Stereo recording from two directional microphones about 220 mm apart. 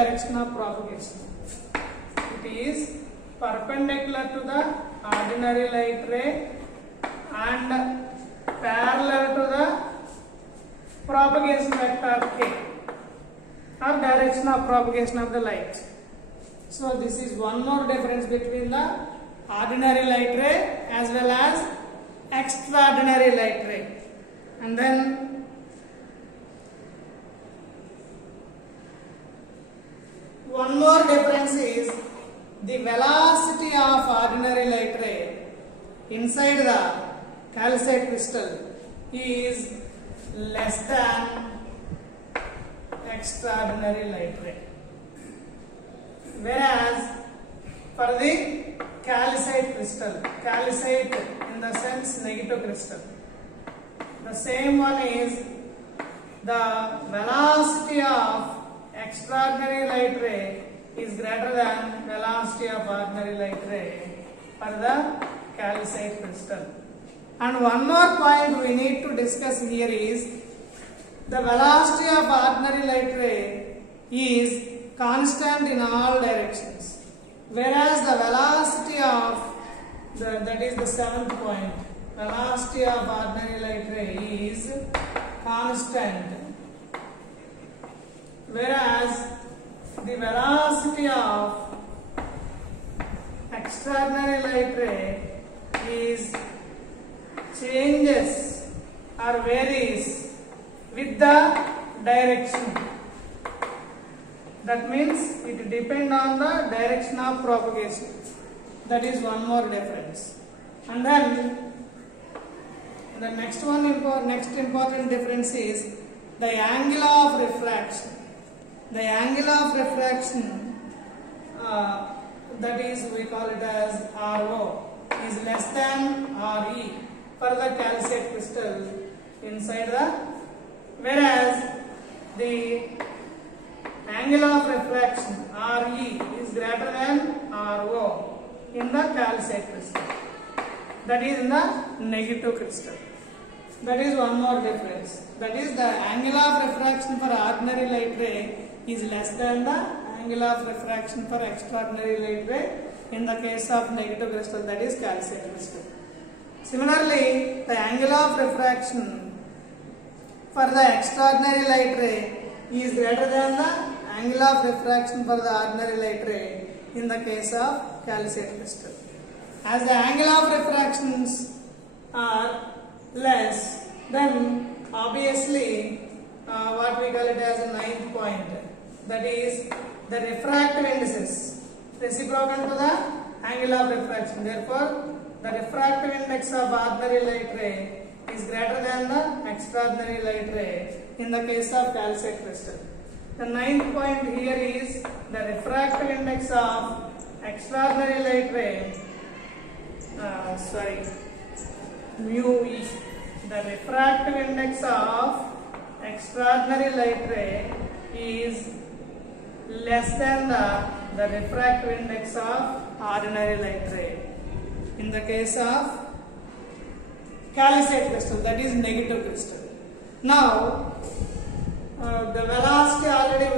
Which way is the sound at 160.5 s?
15° left (ahead or behind).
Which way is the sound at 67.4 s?
5° left (ahead or behind).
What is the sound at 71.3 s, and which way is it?
A woman's voice, 20° left (ahead or behind).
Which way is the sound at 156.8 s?
10° left (ahead or behind).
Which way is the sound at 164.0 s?
15° left (ahead or behind).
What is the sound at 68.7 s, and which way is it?
A woman's voice, 20° left (ahead or behind).